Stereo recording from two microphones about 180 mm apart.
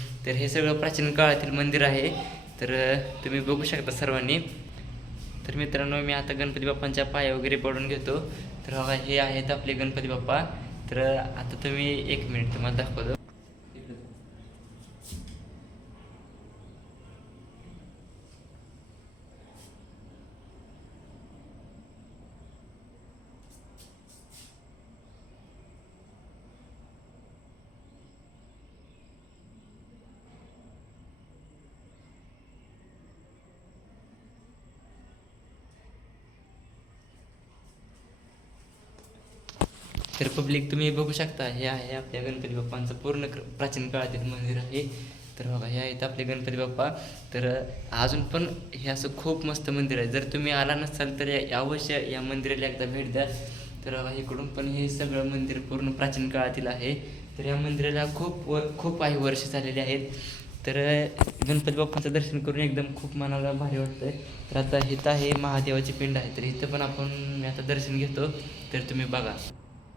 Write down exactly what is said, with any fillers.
तर हे सगळं प्राचीन काळातील मंदिर आहे. तर तुम्ही बघू शकता सर्वांनी. तर मित्रांनो, मी आता गणपती बाप्पांच्या पाया वगैरे पडून घेतो. तर बघा, हे आहेत आपले गणपती बाप्पा. तर आता तुम्ही एक मिनिट तुम्हाला दाखवतो. तर पब्लिक तुम्ही बघू शकता, हे आहे आपल्या गणपती बाप्पांचं पूर्ण प्राचीन काळातील मंदिर आहे. तर बघा, हे आहेत आपले गणपती बाप्पा. तर अजून पण हे असं खूप मस्त मंदिर आहे. जर तुम्ही आला नसाल तर अवश्य या मंदिराला एकदा भेट द्या. तर बघा, इकडून पण हे सगळं मंदिर पूर्ण प्राचीन काळातील आहे. तर या मंदिराला खूप व खूप काही वर्ष झालेली आहेत. तर गणपती बाप्पांचं दर्शन करून एकदम खूप मनाला भारी वाटतं आहे. तर आता इथं आहे महादेवाची पिंड आहे. तर इथं पण आपण मी आता दर्शन घेतो. तर तुम्ही बघा.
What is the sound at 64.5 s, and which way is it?
A man's voice, centre (ahead or behind).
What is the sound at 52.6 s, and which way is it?
A man's voice, 15° right (ahead or behind).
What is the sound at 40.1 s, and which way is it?
A man's voice, 5° right (ahead or behind).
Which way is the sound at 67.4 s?
5° right (ahead or behind).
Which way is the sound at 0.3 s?
10° left (ahead or behind).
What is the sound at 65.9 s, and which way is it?
A man's voice, 15° right (ahead or behind).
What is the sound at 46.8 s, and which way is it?
A man's voice, 5° right (ahead or behind).